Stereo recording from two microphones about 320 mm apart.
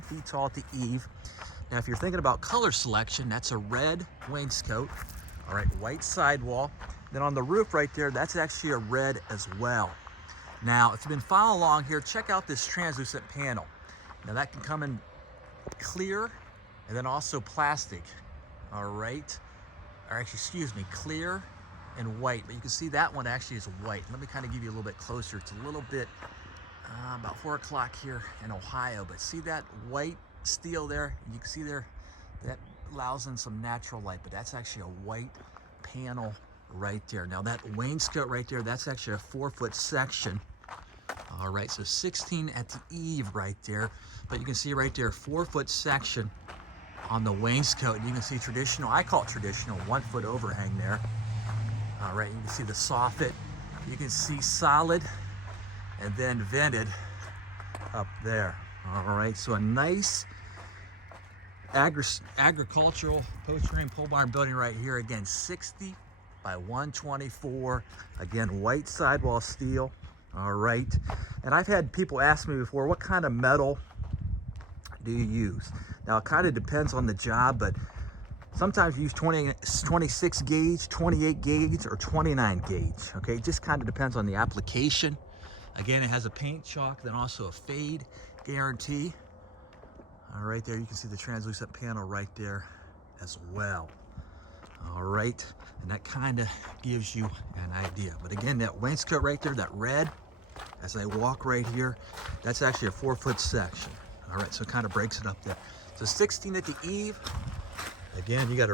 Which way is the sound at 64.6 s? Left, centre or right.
Centre.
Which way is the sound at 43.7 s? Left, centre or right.
Centre.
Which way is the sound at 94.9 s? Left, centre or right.
Centre.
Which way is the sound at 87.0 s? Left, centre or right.
Centre.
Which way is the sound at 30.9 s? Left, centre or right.
Centre.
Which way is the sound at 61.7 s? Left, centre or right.
Centre.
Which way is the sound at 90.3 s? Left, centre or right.
Centre.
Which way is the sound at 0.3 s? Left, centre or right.
Centre.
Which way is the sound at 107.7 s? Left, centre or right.
Centre.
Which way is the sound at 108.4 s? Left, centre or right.
Centre.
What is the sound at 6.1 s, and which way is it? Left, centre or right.
Speech, centre.